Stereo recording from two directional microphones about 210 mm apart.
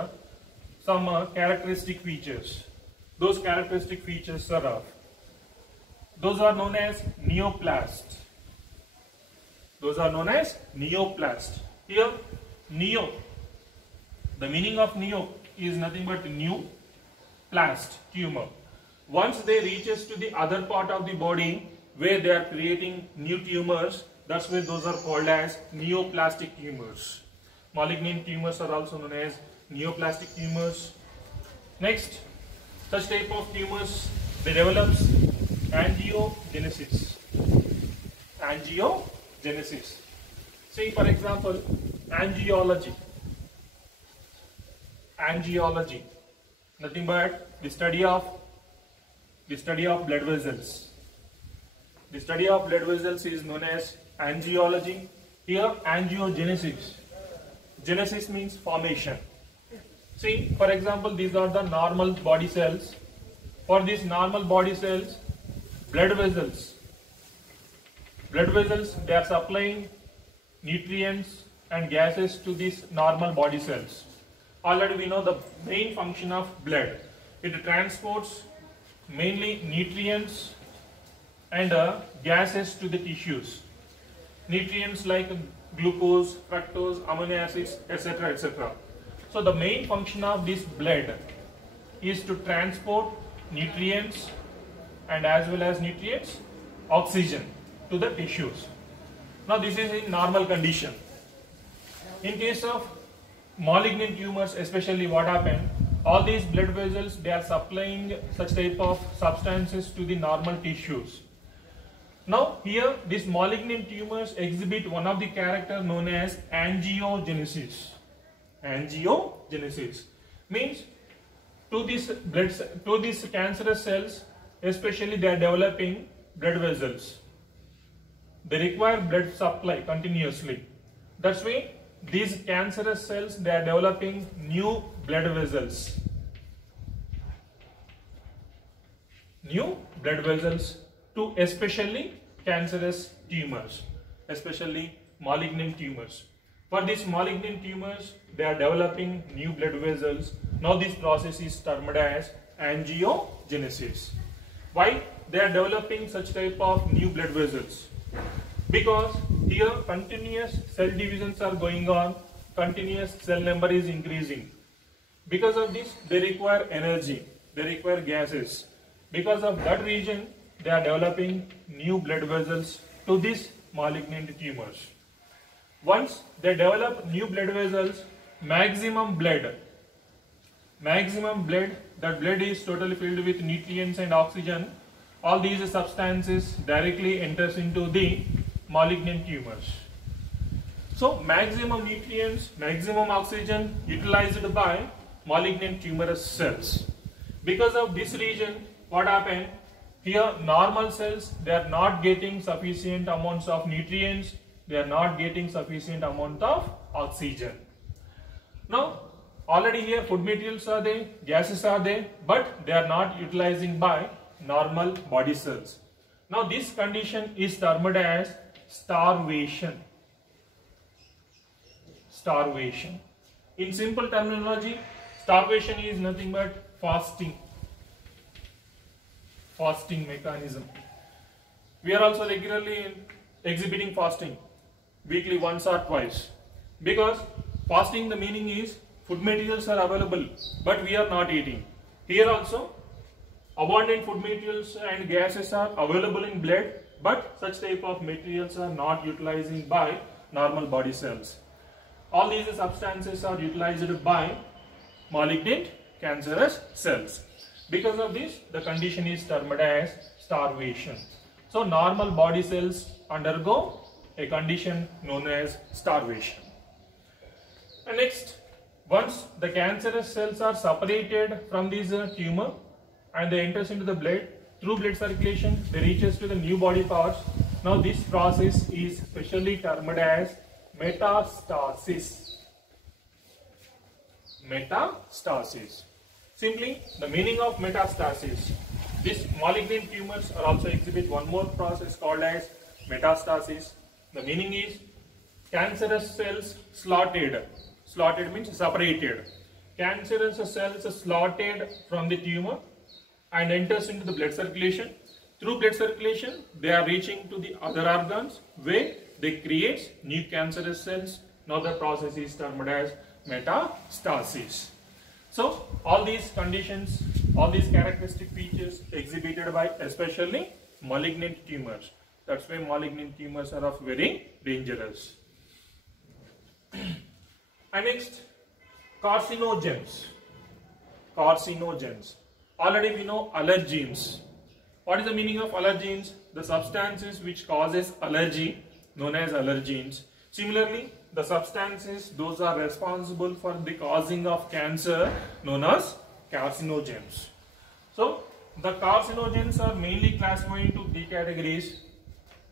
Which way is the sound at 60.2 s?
5° right (ahead or behind).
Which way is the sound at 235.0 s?
10° right (ahead or behind).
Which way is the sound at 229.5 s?
Centre (ahead or behind).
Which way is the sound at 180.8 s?
5° right (ahead or behind).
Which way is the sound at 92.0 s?
5° right (ahead or behind).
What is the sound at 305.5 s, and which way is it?
Speech, centre (ahead or behind).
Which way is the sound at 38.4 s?
15° right (ahead or behind).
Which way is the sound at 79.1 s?
5° right (ahead or behind).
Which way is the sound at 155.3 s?
10° right (ahead or behind).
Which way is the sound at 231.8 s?
10° right (ahead or behind).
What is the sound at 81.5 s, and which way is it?
A man's voice, 5° right (ahead or behind).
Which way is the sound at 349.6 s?
15° right (ahead or behind).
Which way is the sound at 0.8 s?
5° right (ahead or behind).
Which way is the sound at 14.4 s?
10° right (ahead or behind).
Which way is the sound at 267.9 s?
5° right (ahead or behind).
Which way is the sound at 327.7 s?
10° right (ahead or behind).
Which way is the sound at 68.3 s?
5° right (ahead or behind).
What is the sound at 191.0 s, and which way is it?
A man's voice, 15° right (ahead or behind).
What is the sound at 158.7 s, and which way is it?
Speech, 10° right (ahead or behind).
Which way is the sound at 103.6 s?
5° right (ahead or behind).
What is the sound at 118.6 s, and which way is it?
Speech, 15° right (ahead or behind).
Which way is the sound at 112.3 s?
5° right (ahead or behind).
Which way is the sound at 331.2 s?
15° right (ahead or behind).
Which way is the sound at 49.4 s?
10° right (ahead or behind).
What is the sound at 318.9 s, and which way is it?
Speech, 10° right (ahead or behind).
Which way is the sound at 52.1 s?
10° right (ahead or behind).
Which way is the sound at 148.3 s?
5° right (ahead or behind).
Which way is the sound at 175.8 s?
10° right (ahead or behind).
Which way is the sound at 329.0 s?
15° right (ahead or behind).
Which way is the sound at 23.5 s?
10° right (ahead or behind).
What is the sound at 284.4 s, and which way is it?
Speech, 5° right (ahead or behind).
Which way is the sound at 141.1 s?
Centre (ahead or behind).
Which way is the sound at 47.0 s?
5° right (ahead or behind).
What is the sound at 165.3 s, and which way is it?
A man's voice, 5° right (ahead or behind).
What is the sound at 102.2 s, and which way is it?
A man's voice, 5° right (ahead or behind).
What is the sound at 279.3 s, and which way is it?
Speech, centre (ahead or behind).